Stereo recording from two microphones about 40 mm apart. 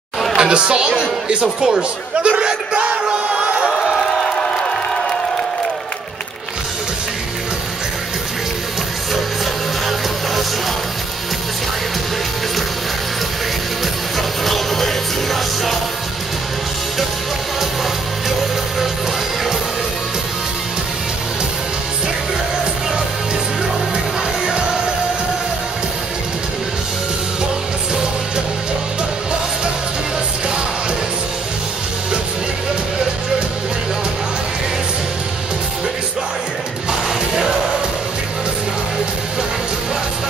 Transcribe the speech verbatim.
And the song is, of course, The Red Baron!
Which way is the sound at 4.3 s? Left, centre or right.
Left.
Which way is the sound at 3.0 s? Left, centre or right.
Right.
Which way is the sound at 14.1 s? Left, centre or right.
Centre.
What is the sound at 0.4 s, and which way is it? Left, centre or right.
Speech, right.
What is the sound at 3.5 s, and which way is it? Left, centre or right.
Crowd, right.